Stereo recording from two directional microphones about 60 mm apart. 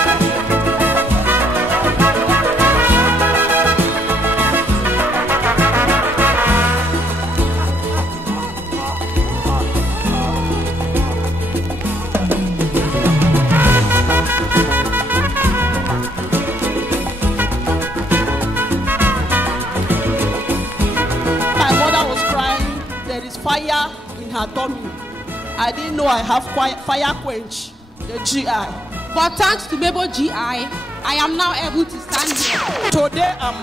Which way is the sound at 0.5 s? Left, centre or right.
Right.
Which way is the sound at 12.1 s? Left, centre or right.
Right.